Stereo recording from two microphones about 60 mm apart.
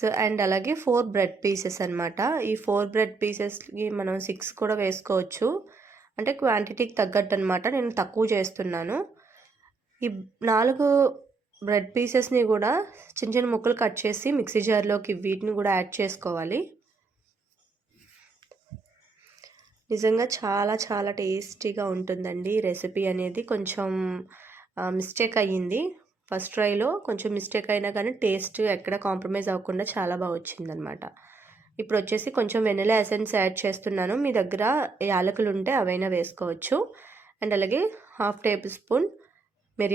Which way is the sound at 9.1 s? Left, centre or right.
Right.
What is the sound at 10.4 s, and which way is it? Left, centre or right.
Speech, right.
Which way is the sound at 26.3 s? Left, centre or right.
Right.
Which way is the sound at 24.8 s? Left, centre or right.
Right.